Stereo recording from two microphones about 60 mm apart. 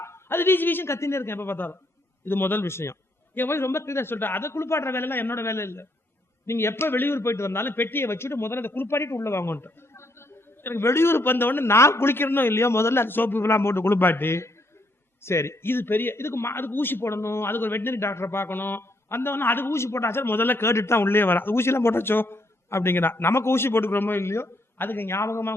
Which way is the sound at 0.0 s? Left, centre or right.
Left.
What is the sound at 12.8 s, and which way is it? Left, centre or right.
A man's voice, left.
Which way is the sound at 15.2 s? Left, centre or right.
Left.